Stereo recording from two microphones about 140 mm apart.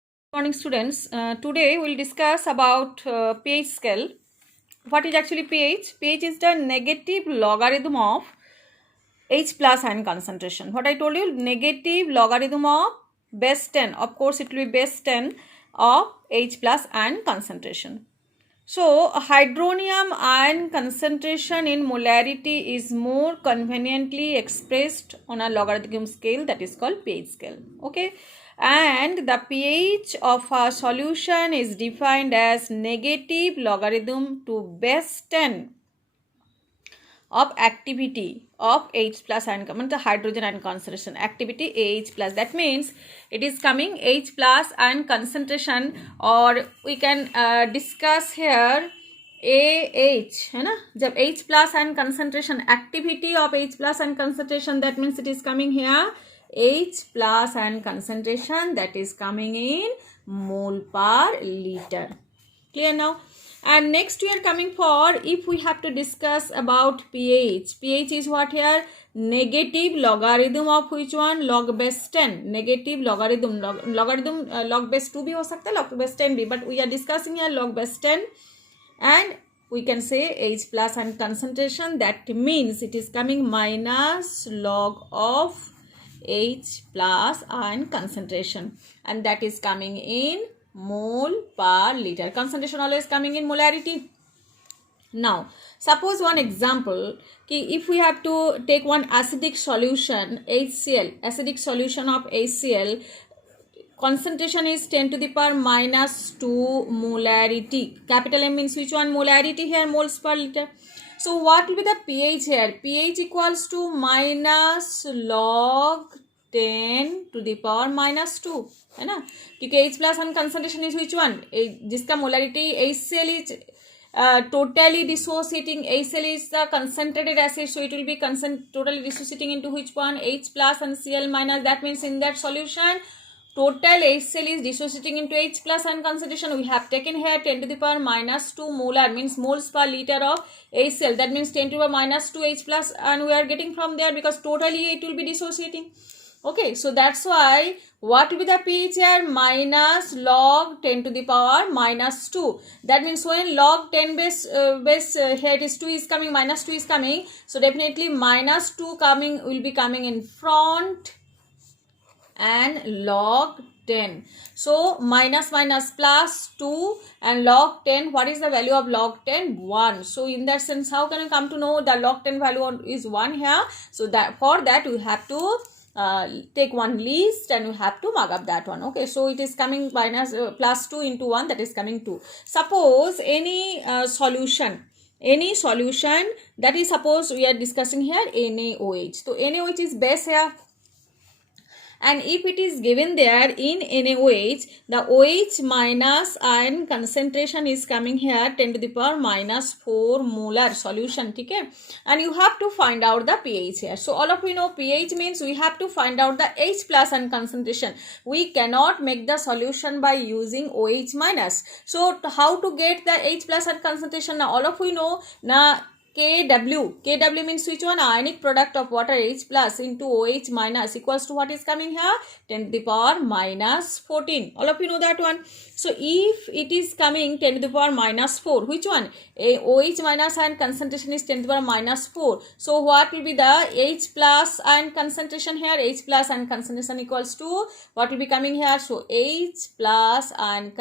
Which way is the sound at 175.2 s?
25° left (ahead or behind).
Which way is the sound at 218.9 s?
25° left (ahead or behind).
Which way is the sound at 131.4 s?
35° left (ahead or behind).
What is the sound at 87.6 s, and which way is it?
A woman's voice, 35° left (ahead or behind).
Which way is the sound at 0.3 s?
5° right (ahead or behind).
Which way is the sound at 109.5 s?
40° left (ahead or behind).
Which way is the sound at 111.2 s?
25° left (ahead or behind).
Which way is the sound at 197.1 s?
45° left (ahead or behind).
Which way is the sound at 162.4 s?
30° left (ahead or behind).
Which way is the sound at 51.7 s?
25° left (ahead or behind).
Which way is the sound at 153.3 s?
25° left (ahead or behind).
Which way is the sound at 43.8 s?
10° right (ahead or behind).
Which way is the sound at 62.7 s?
40° left (ahead or behind).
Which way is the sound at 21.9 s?
10° right (ahead or behind).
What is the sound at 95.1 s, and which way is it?
A woman's voice, 35° left (ahead or behind).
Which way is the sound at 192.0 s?
25° left (ahead or behind).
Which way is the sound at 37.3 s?
5° right (ahead or behind).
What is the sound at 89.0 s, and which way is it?
Speech, 25° left (ahead or behind).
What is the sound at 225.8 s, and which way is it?
A woman's voice, 35° left (ahead or behind).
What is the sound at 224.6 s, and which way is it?
Speech, 50° left (ahead or behind).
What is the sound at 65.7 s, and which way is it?
A woman's voice, 30° left (ahead or behind).